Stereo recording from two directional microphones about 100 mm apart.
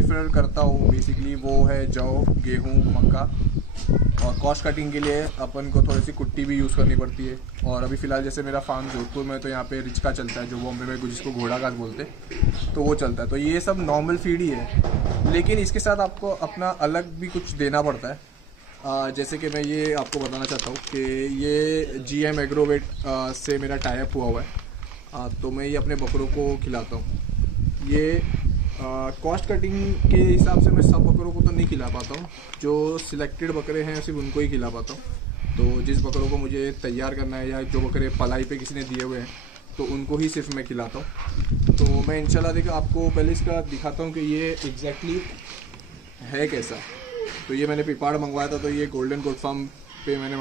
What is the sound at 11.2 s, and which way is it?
A man's voice, 15° right (ahead or behind).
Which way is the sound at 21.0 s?
30° left (ahead or behind).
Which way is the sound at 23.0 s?
Centre (ahead or behind).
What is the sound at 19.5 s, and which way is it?
Speech, 15° left (ahead or behind).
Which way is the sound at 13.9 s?
30° left (ahead or behind).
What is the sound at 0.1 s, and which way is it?
Speech, 20° left (ahead or behind).